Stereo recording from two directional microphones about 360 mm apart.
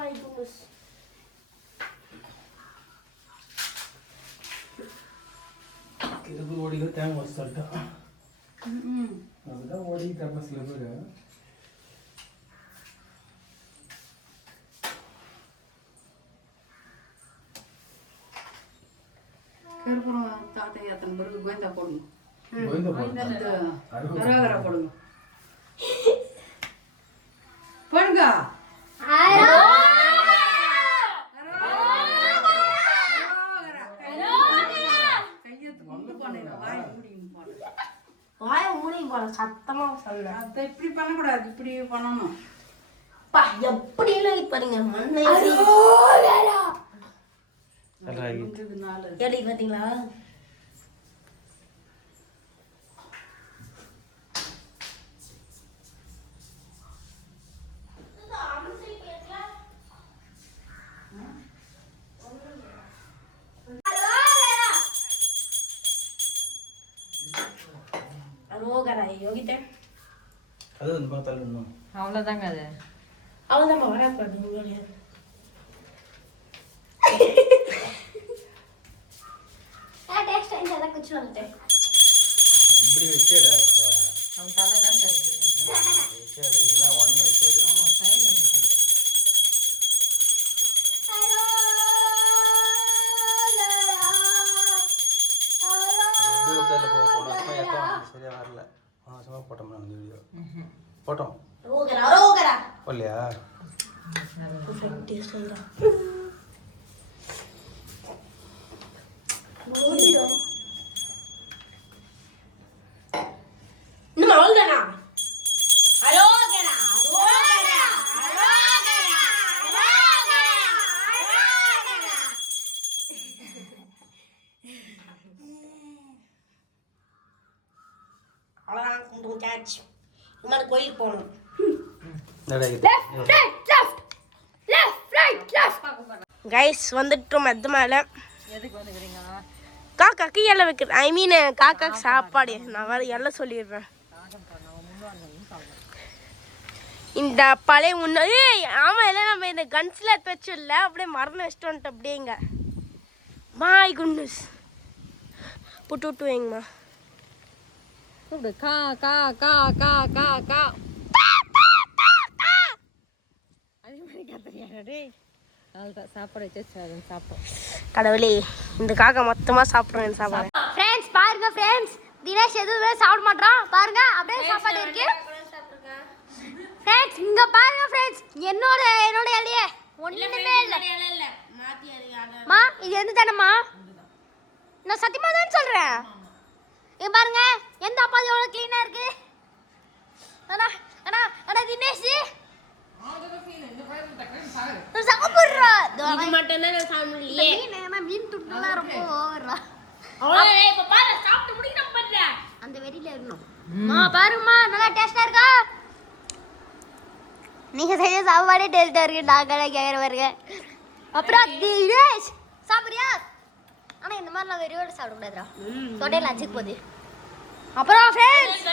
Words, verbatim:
Maydanoz. वडीला त्या मस्त वडी त्या बसलं बरं. तात्या येतात बरोबर गोंदा पडून गोंदा पडून पण गा சத்தமா சொல்ல அத இப்படி பண்ண கூடாது இப்படி பண்ணனும் பா எப்படி எல்லாம் பாருங்க மண்ணை அரோலா அராயிதுனால ஏடி பாத்தீங்களா இது ஆம்சை கேட்ல யோகிட்ட அது வந்து பார்த்தாலும் அவ்வளவுதாங்க அது அவ்வளவுதான் வராது பாருங்க ஆ டேஸ்ட் இந்த அத குச்சு வந்துட்டே இப்படி வெச்சேடா அவன் தலை தான் தருது வெச்சேடா இல்ல ஒன்னு வெச்சேடா ஆமா சைடுல இருக்கு ஹலோ ஹலோ தல போ போனா ஏதோ சரியா வரல ஆ சும்மா போட்டோம் அந்த வீடியோ போட்டோம் ரோகரா ரோகரா போலையா டேஸ்ட் இல்ல ஓடிடோ நம்ம அவ்வளவுதானா அரோகரா ரோகரா அரோகரா அரோகரா அரோகரா அவ்வளவுதான் குண்டு சார்ஜ் நம்ம கோயிலுக்கு போகணும் கைஸ் வந்துட்டோம் மெத்த மேலே எதுக்கு வந்துக்கிறீங்க காக்காக்கு எல்லாம் வைக்கிறேன் ஐ மீன் காக்காக்கு சாப்பாடு நான் வேறு எல்லாம் சொல்லிடுறேன் இந்த பழைய முன்ன ஏய் ஆமாம் இல்லை நம்ம இந்த கன்ஸில் எடுத்து வச்சிடல அப்படியே மரணம் வச்சுட்டு வந்துட்டு அப்படியே இங்கே மாய் குன்னஸ் புட்டு விட்டு வைங்கம்மா கா கா கா கா கா கா சாப்பாடு வச்சு சாப்பிடும் கடவுளே இந்த காக்கா மொத்தமா சாப்பிடுறேன் சாப்பாடு ஃப்ரெண்ட்ஸ் பாருங்க ஃப்ரெண்ட்ஸ் தினேஷ் எதுவுமே சாப்பிட மாட்டான் பாருங்க அப்படியே சாப்பாடு இருக்கு ஃப்ரெண்ட்ஸ் இங்க பாருங்க ஃப்ரெண்ட்ஸ் என்னோட என்னோட இலையே ஒண்ணுமே இல்ல இல்ல மாத்தி அரியால மா இது எந்த தானமா நான் சத்தியமா தான் சொல்றேன் இங்க பாருங்க எந்த அப்பா எவ்வளவு க்ளீனா இருக்கு அண்ணா அண்ணா அண்ணா தினேஷ் அந்த வெறியில இருக்கணும் பாருமா நல்லா டேஸ்டா இருக்கா நீங்க செய்ய சாப்பாடே டேஸ்டா இருக்கு நாங்களே கேக்குற பாருங்க அப்புறம் தினேஷ் சாப்பிடுறியா ஆனா இந்த மாதிரி நான் வெறியோட சாப்பிட கூடாதுடா தொடையில அச்சுக்கு போகுது அப்புறம்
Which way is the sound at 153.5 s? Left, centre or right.
Centre.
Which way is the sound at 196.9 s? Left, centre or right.
Left.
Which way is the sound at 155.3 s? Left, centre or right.
Centre.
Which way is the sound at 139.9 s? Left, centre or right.
Centre.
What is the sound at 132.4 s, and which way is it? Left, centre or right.
A woman's voice, centre.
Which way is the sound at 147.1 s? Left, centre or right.
Centre.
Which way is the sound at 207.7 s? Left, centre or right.
Centre.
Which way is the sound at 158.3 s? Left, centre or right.
Centre.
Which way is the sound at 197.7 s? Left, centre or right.
Centre.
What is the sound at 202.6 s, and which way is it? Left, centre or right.
Speech, centre.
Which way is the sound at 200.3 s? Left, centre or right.
Centre.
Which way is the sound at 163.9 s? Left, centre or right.
Centre.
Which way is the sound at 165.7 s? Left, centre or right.
Centre.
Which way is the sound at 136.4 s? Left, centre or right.
Centre.